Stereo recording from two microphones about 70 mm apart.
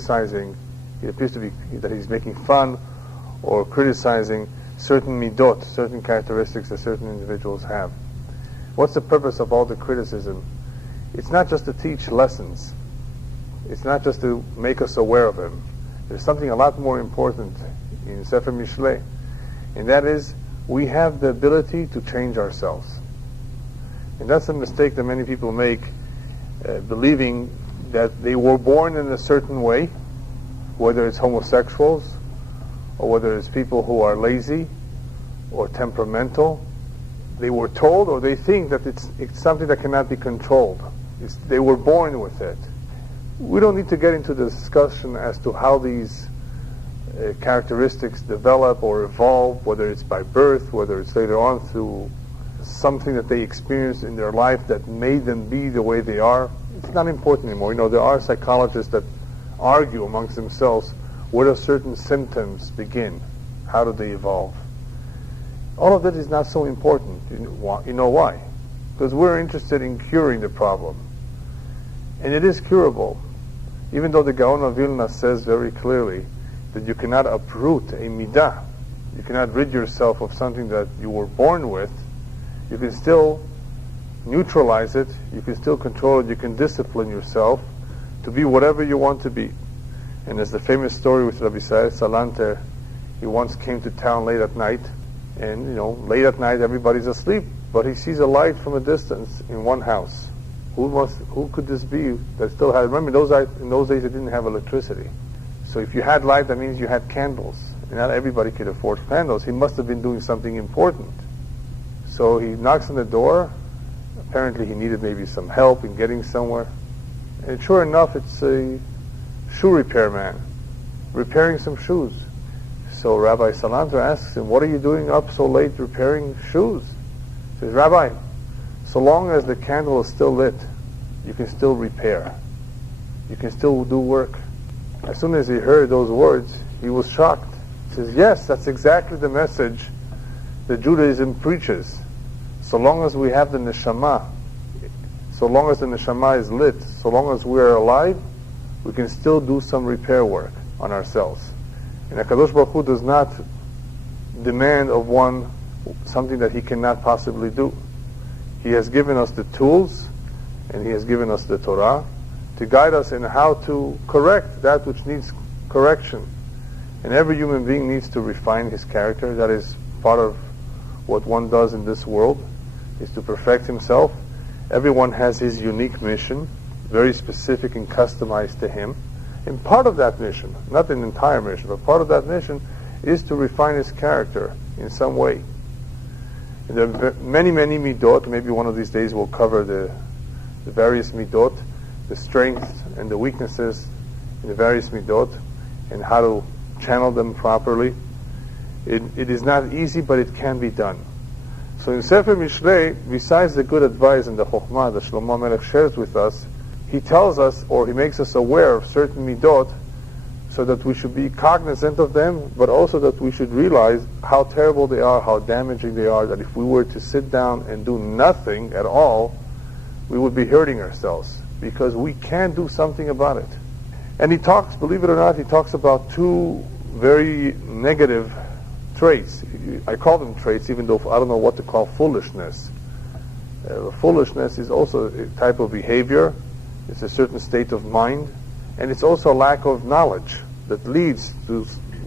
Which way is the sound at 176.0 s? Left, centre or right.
Left.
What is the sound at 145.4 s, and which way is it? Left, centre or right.
A man's voice, left.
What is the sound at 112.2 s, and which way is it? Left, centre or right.
A man's voice, left.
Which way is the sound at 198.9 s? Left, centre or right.
Left.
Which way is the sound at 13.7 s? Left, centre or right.
Left.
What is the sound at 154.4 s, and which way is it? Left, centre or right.
A man's voice, left.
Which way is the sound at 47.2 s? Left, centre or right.
Left.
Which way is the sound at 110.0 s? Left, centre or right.
Left.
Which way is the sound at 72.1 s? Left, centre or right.
Left.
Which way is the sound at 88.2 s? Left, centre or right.
Left.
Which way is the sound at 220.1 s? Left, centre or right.
Left.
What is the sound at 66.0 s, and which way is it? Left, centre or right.
Speech, left.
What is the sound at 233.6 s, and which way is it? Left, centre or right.
A man's voice, left.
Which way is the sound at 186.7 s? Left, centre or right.
Left.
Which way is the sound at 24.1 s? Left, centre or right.
Left.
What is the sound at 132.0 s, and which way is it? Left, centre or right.
A man's voice, left.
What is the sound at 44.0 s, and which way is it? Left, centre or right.
Speech, left.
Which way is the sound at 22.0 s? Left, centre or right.
Left.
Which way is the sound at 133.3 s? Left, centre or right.
Left.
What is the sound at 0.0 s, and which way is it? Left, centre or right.
Speech, left.